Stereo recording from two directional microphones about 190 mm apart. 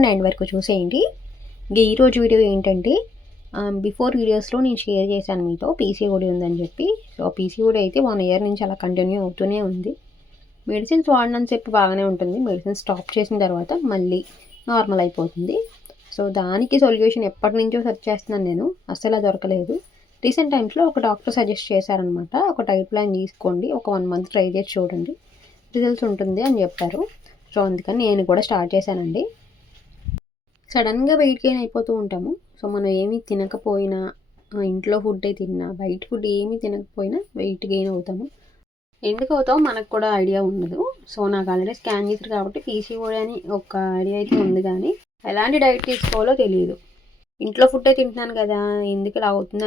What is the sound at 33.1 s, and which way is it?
Speech, 20° left (ahead or behind).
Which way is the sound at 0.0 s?
20° left (ahead or behind).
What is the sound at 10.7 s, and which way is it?
Speech, 10° left (ahead or behind).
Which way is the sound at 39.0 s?
Centre (ahead or behind).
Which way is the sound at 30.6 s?
20° left (ahead or behind).